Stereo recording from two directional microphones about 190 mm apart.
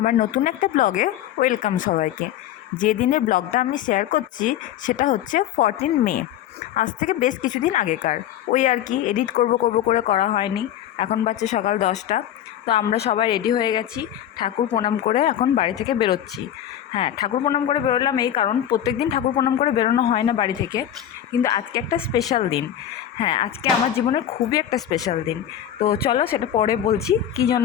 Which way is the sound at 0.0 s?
40° left (ahead or behind).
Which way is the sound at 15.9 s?
20° left (ahead or behind).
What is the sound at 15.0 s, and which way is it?
Speech, 40° left (ahead or behind).